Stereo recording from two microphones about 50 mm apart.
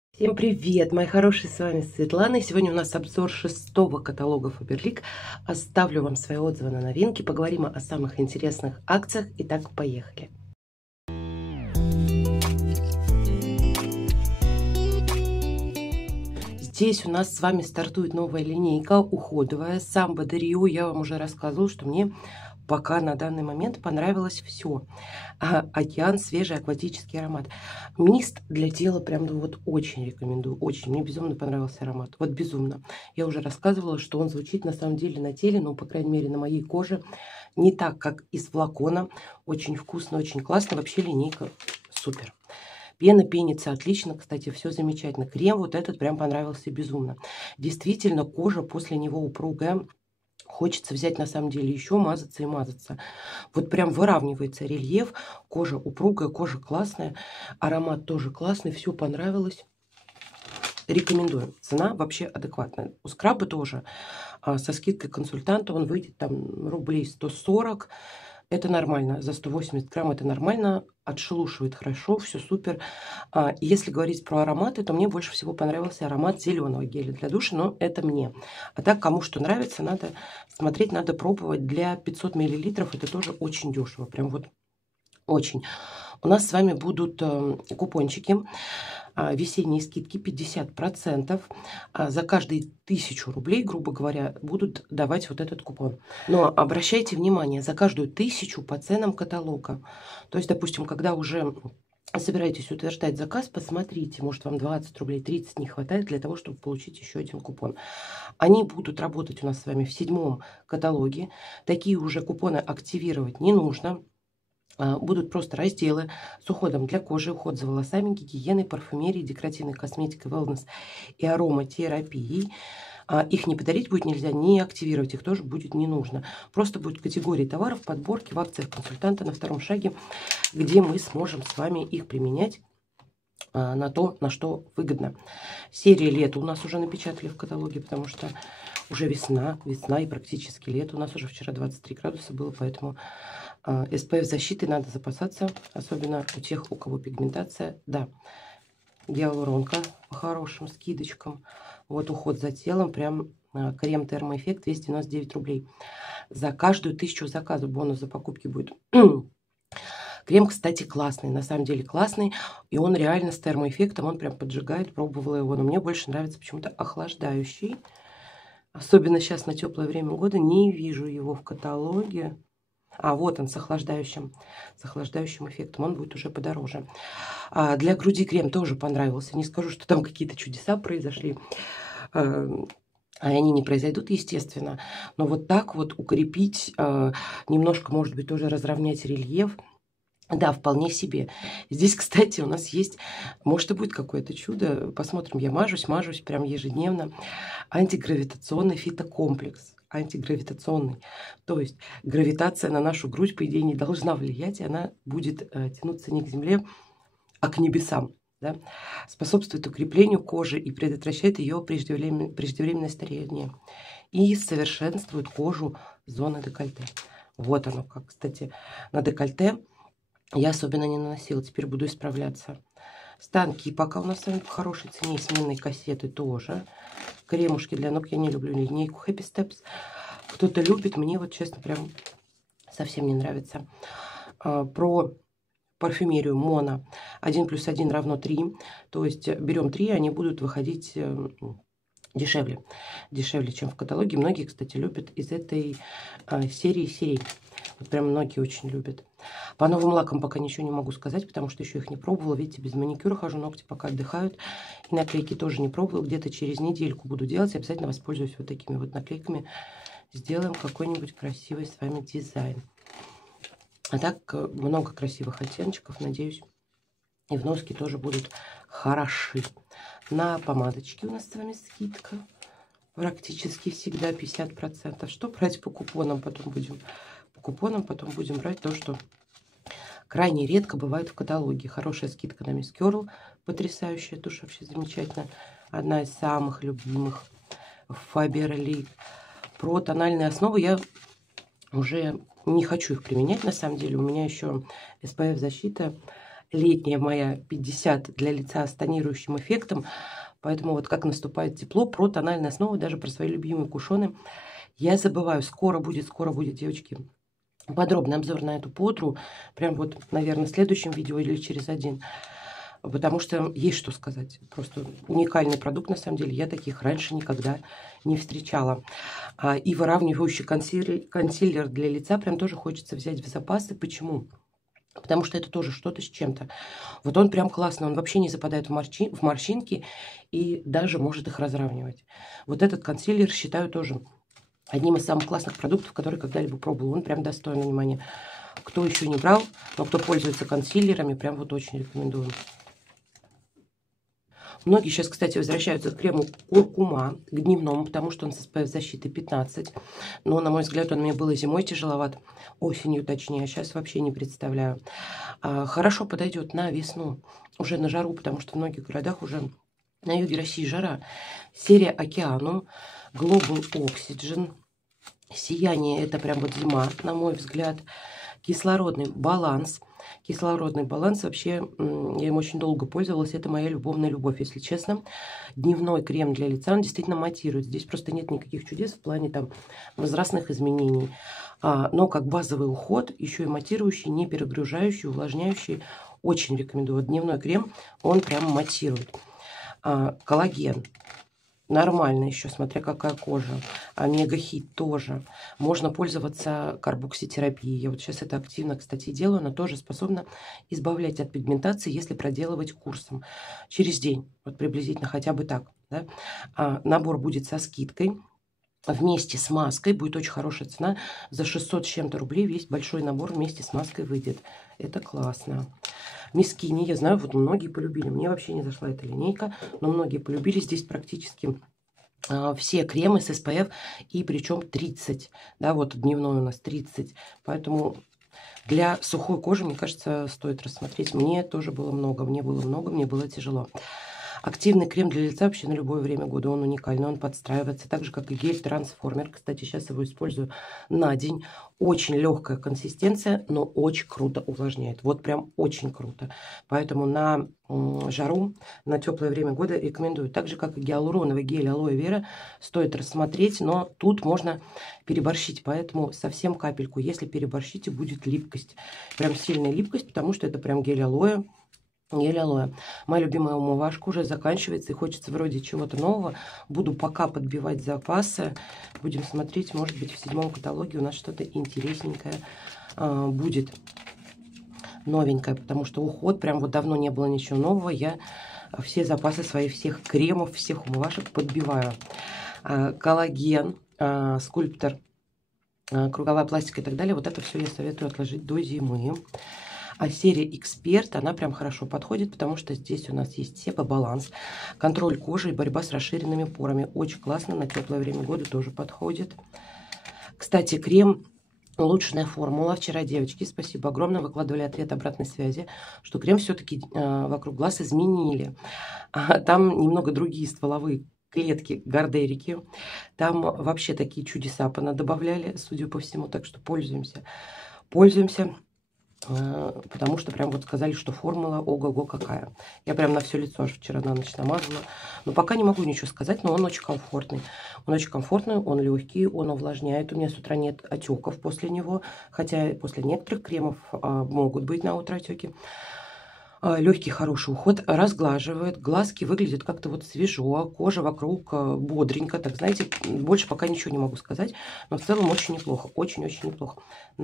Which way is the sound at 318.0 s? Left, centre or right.
Right.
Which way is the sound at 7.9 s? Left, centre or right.
Centre.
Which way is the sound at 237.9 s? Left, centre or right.
Centre.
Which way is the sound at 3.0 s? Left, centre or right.
Centre.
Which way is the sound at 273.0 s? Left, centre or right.
Centre.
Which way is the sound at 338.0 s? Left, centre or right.
Right.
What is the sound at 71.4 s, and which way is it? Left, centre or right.
Speech, centre.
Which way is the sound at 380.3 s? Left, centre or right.
Right.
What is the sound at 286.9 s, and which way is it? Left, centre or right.
Speech, centre.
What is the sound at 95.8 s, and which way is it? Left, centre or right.
Speech, left.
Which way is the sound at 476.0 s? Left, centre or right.
Right.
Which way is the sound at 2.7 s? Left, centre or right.
Centre.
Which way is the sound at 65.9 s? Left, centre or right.
Left.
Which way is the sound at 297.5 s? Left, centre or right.
Right.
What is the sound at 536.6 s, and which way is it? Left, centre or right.
Speech, centre.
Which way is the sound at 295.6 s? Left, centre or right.
Left.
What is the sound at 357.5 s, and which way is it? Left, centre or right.
Speech, centre.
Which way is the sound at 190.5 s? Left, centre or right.
Centre.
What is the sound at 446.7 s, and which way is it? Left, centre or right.
Speech, centre.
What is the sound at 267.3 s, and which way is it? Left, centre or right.
Speech, right.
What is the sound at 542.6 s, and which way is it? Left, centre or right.
Speech, right.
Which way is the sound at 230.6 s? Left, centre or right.
Right.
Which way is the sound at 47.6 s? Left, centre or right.
Centre.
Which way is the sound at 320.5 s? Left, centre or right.
Centre.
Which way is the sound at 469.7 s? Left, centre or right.
Right.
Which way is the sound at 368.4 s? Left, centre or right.
Right.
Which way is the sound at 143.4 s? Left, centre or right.
Centre.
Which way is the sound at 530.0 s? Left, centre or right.
Left.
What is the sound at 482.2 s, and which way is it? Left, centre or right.
Speech, centre.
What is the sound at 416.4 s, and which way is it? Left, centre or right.
Speech, centre.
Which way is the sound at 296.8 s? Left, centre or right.
Centre.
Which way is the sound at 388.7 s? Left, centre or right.
Centre.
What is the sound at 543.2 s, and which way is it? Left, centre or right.
Speech, centre.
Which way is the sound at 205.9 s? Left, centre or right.
Left.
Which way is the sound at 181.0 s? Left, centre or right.
Left.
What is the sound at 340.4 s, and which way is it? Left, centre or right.
Speech, centre.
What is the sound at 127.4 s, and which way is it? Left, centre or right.
Speech, right.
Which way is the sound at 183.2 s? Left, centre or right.
Centre.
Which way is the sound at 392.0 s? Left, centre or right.
Right.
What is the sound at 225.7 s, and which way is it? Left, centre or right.
Speech, centre.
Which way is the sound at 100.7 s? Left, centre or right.
Centre.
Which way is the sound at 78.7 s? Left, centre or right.
Centre.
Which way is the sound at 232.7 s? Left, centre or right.
Centre.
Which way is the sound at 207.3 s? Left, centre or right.
Centre.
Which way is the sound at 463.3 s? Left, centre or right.
Right.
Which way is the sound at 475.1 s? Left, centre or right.
Right.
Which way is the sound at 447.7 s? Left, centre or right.
Centre.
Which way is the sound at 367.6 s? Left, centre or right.
Centre.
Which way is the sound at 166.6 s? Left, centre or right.
Centre.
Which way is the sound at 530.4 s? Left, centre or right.
Centre.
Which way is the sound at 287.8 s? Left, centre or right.
Centre.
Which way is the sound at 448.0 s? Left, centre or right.
Centre.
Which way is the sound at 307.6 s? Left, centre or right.
Right.